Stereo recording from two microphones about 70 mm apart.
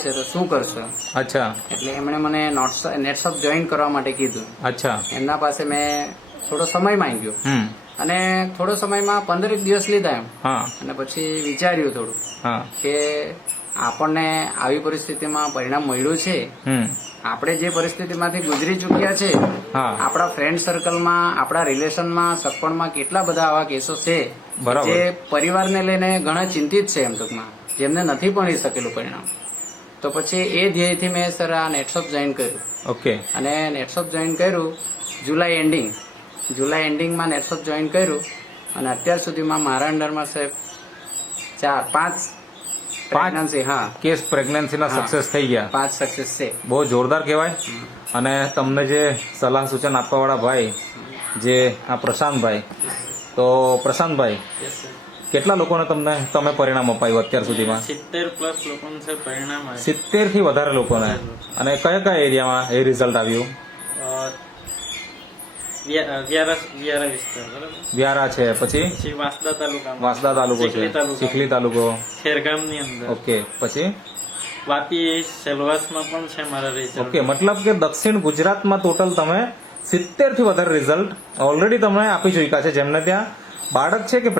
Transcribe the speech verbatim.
છે તો શું કરશો? અચ્છા. એટલે એમણે મને નેટશોપ જોઈન કરવા માટે કીધું. અચ્છા. એમના પાસે મેં થોડો સમય માંગ્યો અને થોડો સમયમાં પંદર એક દિવસ લીધા એમ. અને પછી વિચાર્યું થોડું કે આપણને આવી પરિસ્થિતિમાં પરિણામ મળ્યું છે. આપણે જે પરિસ્થિતિમાંથી ગુજરી ચુક્યા છે, આપણા ફ્રેન્ડ સર્કલમાં, આપણા રિલેશનમાં, સગપણમાં કેટલા બધા આવા કેસો છે જે પરિવારને લઈને ઘણા ચિંતિત છે એમ ટૂંકમાં, જેમને નથી ભણી શકેલું પરિણામ. તો પછી એ ધ્યેયથી મેં સર આ નેટશોપ જોઈન કર્યું. ઓકે. અને નેટશોપ જોઈન કર્યું જુલાઈ એન્ડિંગ જુલાઈ એન્ડિંગમાં નેટશોપ જોઈન કર્યું અને અત્યાર સુધીમાં મારા અંડરમાં સાહેબ ચાર પાંચ પ્રેગ્નન્સી હા કેસ પ્રેગ્નન્સીના સક્સેસ થઈ ગયા. પાંચ સક્સેસ છે. બહુ જોરદાર કહેવાય. અને તમને જે સલાહ સૂચન આપવા વાળા ભાઈ જે આ પ્રશાંતભાઈ, તો પ્રશાંતભાઈ કેટલા લોકોને તમને તમે પરિણામ અપાયું અત્યાર સુધીમાં? સિત્તેર પ્લસ લોકોને પરિણામ આવ્યું. સિત્તેર થી વધારે લોકોને. અને કયા કયા એરિયામાં એ રિઝલ્ટ આવ્યું? વ્યારા છે, પછી વાંસદા તાલુકા વાંસદા તાલુકો છે, ચીખલી તાલુકો, ખેરગામ ની અંદર. ઓકે. પછી વાપી સેલવાસમાં પણ છે મારા રિઝલ્ટ. ઓકે. મતલબ કે દક્ષિણ ગુજરાતમાં ટોટલ તમે સિત્તેર થી વધારે રિઝલ્ટ ઓલરેડી તમે આપી ચૂક્યા છે, જેમને ત્યાં બાળક છે કે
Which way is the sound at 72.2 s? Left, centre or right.
Centre.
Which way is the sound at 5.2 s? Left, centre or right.
Left.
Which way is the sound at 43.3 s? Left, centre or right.
Left.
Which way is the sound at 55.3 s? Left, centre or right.
Right.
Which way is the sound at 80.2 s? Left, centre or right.
Right.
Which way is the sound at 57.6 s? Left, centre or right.
Centre.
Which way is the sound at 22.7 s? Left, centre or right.
Left.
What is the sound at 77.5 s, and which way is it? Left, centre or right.
Speech, right.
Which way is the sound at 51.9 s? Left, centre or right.
Right.